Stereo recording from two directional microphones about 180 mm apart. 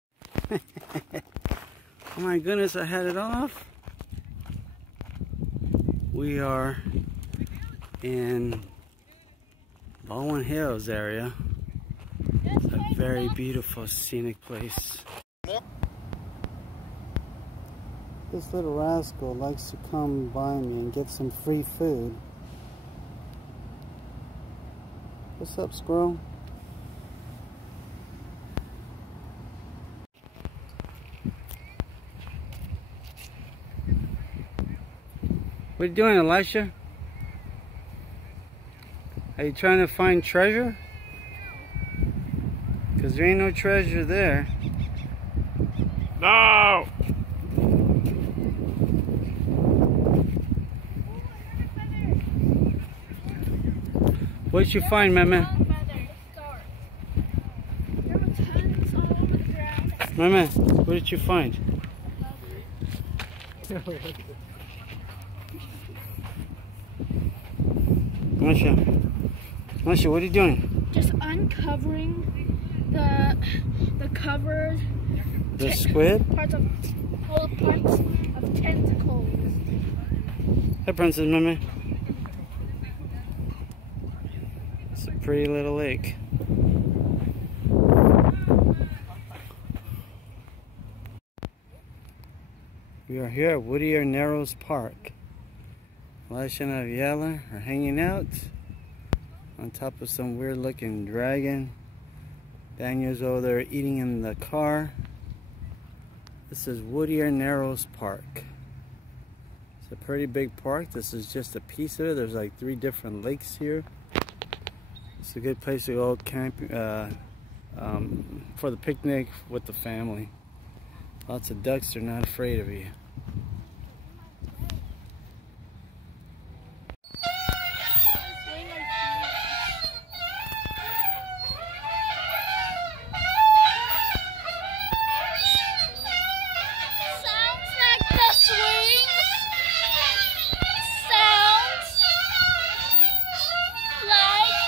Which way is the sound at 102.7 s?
15° left (ahead or behind).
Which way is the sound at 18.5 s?
20° left (ahead or behind).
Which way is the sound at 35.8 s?
10° left (ahead or behind).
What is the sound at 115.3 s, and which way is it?
Speech, 15° left (ahead or behind).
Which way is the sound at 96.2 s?
15° left (ahead or behind).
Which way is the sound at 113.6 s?
30° left (ahead or behind).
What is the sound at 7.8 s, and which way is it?
Speech, centre (ahead or behind).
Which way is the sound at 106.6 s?
15° left (ahead or behind).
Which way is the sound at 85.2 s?
Centre (ahead or behind).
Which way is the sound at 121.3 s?
10° left (ahead or behind).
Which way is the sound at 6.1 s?
Centre (ahead or behind).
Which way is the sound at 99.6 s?
15° left (ahead or behind).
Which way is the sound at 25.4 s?
25° left (ahead or behind).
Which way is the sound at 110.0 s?
20° left (ahead or behind).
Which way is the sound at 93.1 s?
20° left (ahead or behind).